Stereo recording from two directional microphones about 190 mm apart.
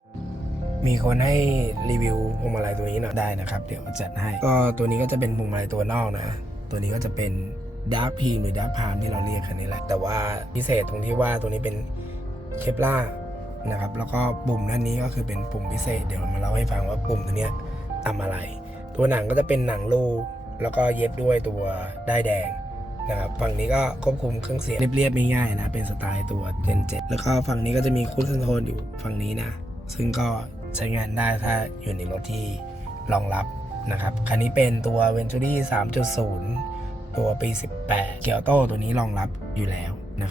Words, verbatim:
มีคนให้รีวิวพวงมาลัยตัวนี้หน่อยได้นะครับเดี๋ยวจัดให้ก็ตัวนี้ก็จะเป็นพวงมาลัยตัวนอกนะตัวนี้ก็จะเป็นดาร์คพีมหรือดาร์คพาล์มที่เราเรียกกันนี่แหละแต่ว่าพิเศษตรงที่ว่าตัวนี้เป็นเคปล่านะครับแล้วก็ปุ่มด้านนี้ก็คือเป็นปุ่มพิเศษเดี๋ยวมาเล่าให้ฟังว่าปุ่มตัวนี้ทำอะไรตัวหนังก็จะเป็นหนังลูกแล้วก็เย็บด้วยตัวด้ายแดงนะครับฝั่งนี้ก็ควบคุมเครื่องเสียงเรียบๆง่ายๆนะเป็นสไตล์ตัวเจนเจ็ดแล้วก็ฝั่งนี้ก็จะมีคูลคอนโทรลอยู่ฝั่งนี้นะซึ่งก็ใช้งานได้ถ้าอยู่ในรถที่รองรับนะครับคันนี้เป็นตัว Venturi สามจุดศูนย์ ตัวปีสิบแปดเกียร์ออโต้ตัวนี้รองรับอยู่แล้ว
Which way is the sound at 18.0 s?
5° right (ahead or behind).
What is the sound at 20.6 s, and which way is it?
Speech, 10° right (ahead or behind).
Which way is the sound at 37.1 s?
5° right (ahead or behind).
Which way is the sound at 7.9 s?
25° right (ahead or behind).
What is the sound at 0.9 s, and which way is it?
Speech, 20° right (ahead or behind).